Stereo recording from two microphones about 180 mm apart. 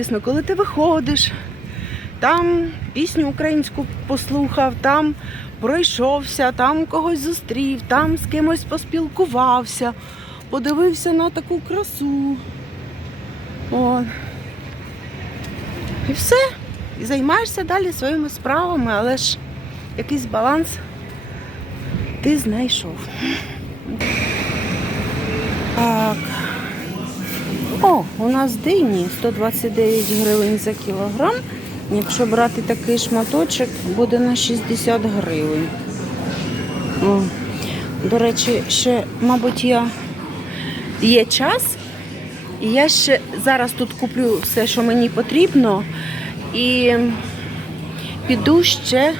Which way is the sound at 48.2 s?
Centre (ahead or behind).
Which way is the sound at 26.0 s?
5° left (ahead or behind).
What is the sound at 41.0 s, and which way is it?
Speech, 10° left (ahead or behind).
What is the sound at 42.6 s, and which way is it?
Speech, 15° left (ahead or behind).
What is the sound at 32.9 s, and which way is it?
Speech, centre (ahead or behind).